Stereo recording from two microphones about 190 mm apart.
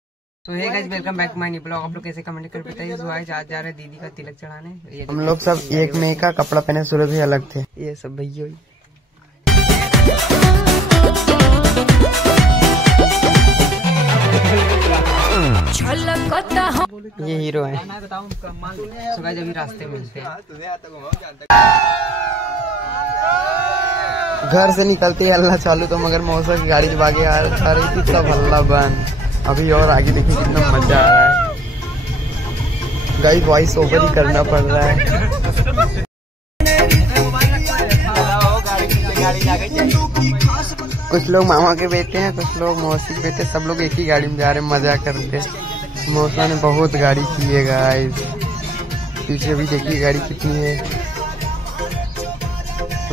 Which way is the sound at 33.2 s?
20° right (ahead or behind).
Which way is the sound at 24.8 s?
15° right (ahead or behind).